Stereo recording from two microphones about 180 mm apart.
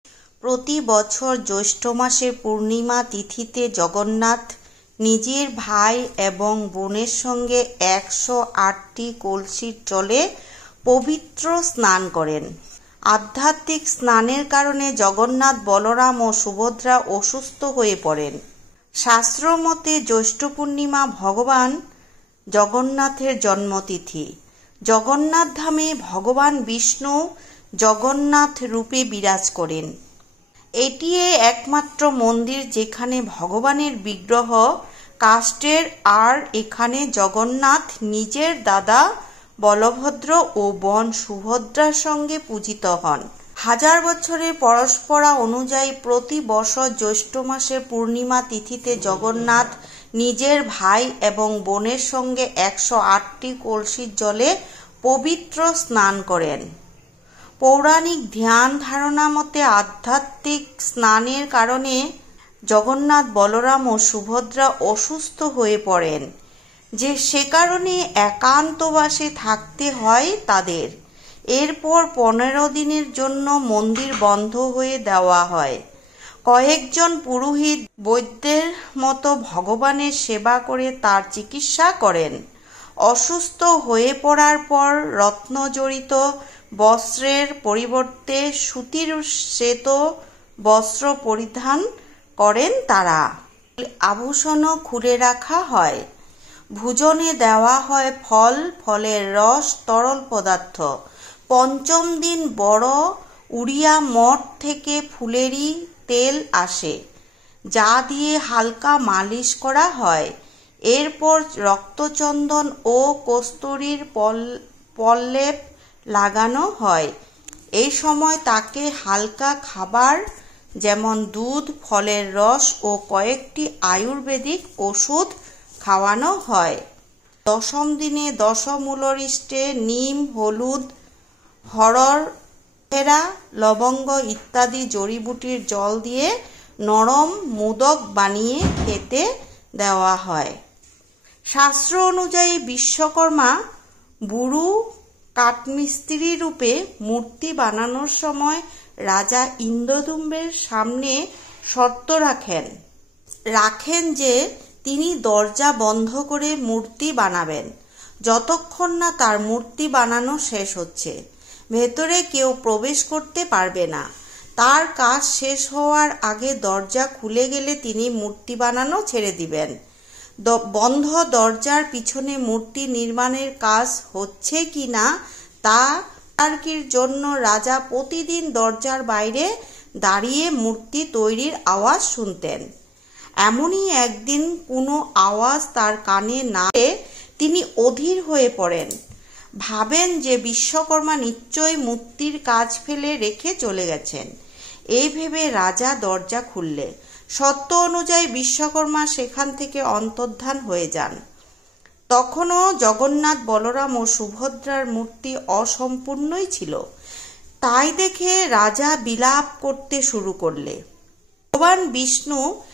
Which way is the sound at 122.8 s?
20° left (ahead or behind).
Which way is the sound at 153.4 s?
Centre (ahead or behind).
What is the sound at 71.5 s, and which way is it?
Speech, centre (ahead or behind).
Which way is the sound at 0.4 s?
Centre (ahead or behind).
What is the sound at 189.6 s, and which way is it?
Speech, 5° left (ahead or behind).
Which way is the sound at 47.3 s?
5° right (ahead or behind).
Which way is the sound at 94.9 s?
Centre (ahead or behind).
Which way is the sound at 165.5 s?
Centre (ahead or behind).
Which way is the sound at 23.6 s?
Centre (ahead or behind).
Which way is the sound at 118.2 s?
5° left (ahead or behind).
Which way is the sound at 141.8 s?
5° left (ahead or behind).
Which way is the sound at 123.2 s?
10° right (ahead or behind).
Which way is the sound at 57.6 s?
Centre (ahead or behind).